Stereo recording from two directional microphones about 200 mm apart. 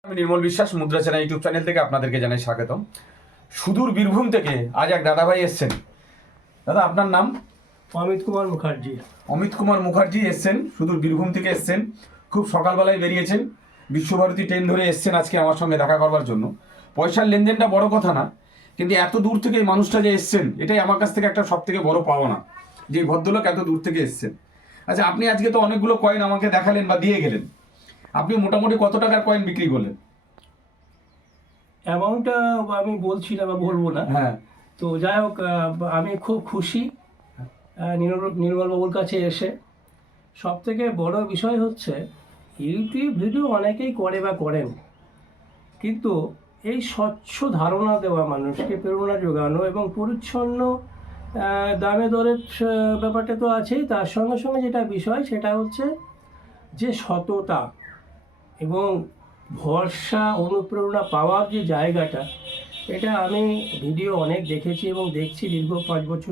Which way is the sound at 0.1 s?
5° left (ahead or behind).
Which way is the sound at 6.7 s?
30° left (ahead or behind).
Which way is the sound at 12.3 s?
55° left (ahead or behind).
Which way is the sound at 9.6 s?
55° left (ahead or behind).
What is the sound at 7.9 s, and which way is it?
Speech, centre (ahead or behind).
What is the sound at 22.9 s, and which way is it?
Speech, 50° left (ahead or behind).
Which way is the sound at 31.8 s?
5° right (ahead or behind).